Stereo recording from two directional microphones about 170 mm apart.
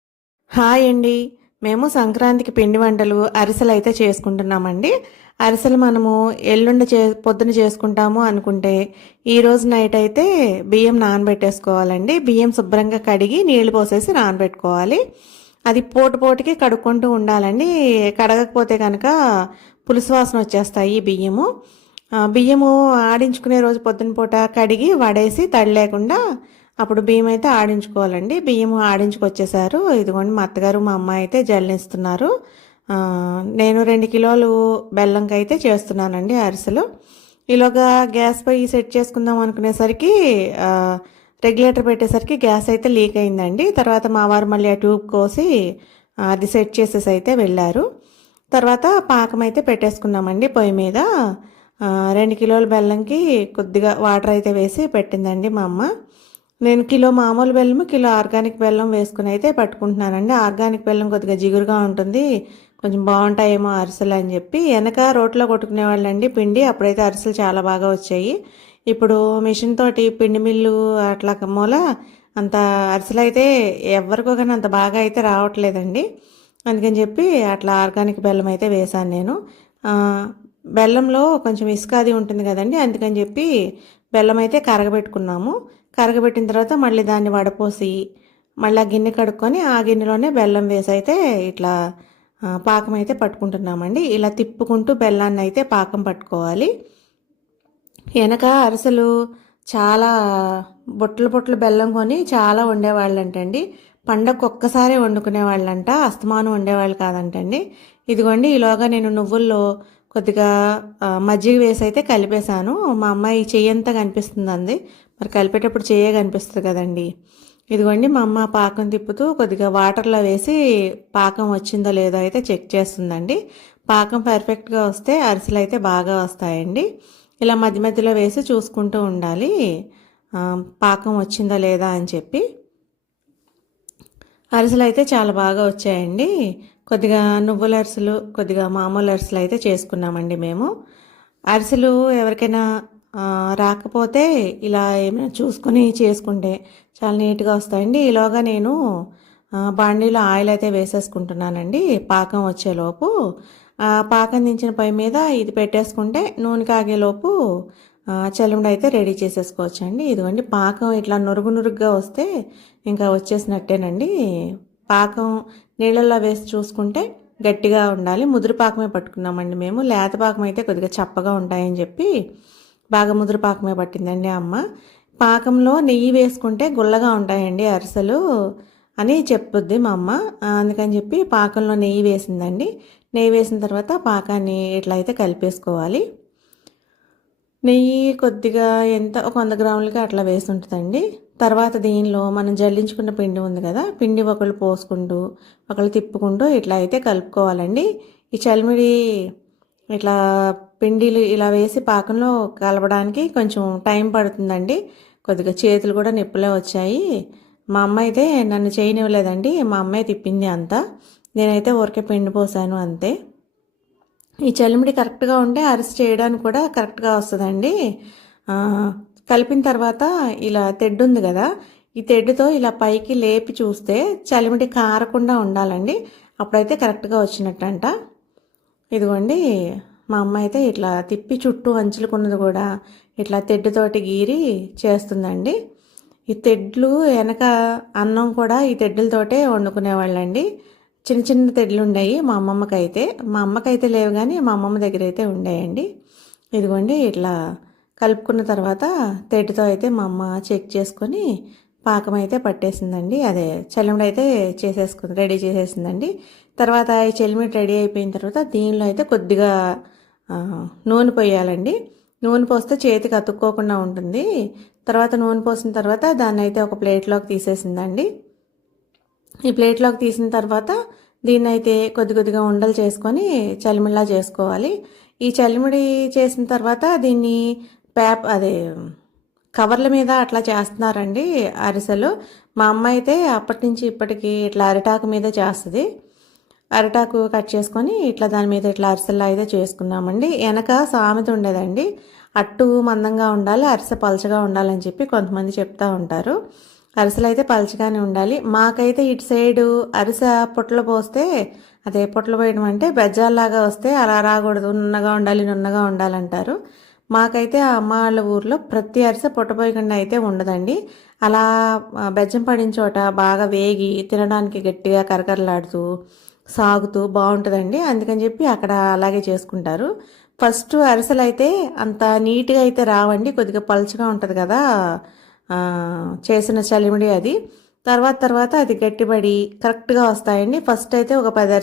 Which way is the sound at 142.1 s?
45° left (ahead or behind).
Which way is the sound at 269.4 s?
35° left (ahead or behind).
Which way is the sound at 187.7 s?
40° left (ahead or behind).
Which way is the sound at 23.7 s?
40° left (ahead or behind).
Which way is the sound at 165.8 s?
35° left (ahead or behind).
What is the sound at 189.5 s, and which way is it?
A woman's voice, 35° left (ahead or behind).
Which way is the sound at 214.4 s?
35° left (ahead or behind).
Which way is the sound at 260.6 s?
35° left (ahead or behind).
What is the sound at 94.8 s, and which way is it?
A woman's voice, 40° left (ahead or behind).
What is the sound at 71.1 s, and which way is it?
A woman's voice, 40° left (ahead or behind).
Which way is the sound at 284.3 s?
35° left (ahead or behind).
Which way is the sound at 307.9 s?
30° left (ahead or behind).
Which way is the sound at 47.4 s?
40° left (ahead or behind).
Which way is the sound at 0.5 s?
50° left (ahead or behind).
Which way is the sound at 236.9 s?
35° left (ahead or behind).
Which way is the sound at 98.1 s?
45° left (ahead or behind).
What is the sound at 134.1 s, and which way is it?
A woman's voice, 45° left (ahead or behind).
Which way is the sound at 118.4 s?
40° left (ahead or behind).